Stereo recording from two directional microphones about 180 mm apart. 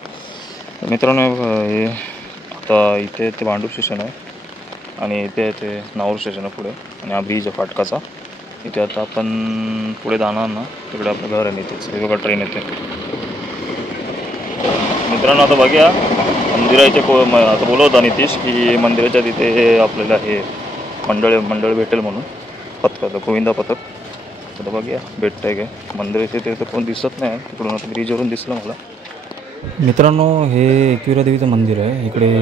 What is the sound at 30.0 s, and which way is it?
Speech, 35° right (ahead or behind).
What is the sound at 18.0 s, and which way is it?
Speech, 10° left (ahead or behind).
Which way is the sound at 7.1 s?
15° left (ahead or behind).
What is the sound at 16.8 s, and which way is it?
Speech, 5° left (ahead or behind).